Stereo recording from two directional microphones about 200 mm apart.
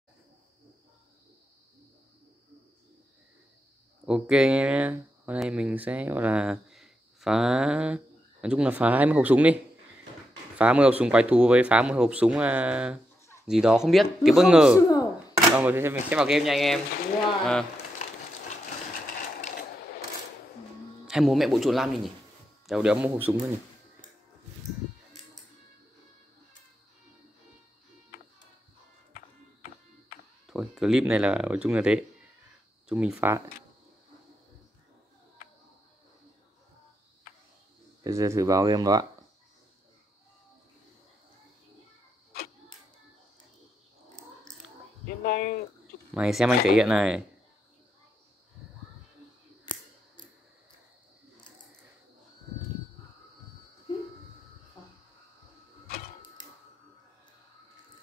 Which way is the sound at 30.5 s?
Centre (ahead or behind).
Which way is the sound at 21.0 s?
Centre (ahead or behind).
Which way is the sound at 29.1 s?
45° left (ahead or behind).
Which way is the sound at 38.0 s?
15° right (ahead or behind).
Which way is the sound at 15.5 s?
10° right (ahead or behind).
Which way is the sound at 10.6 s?
5° right (ahead or behind).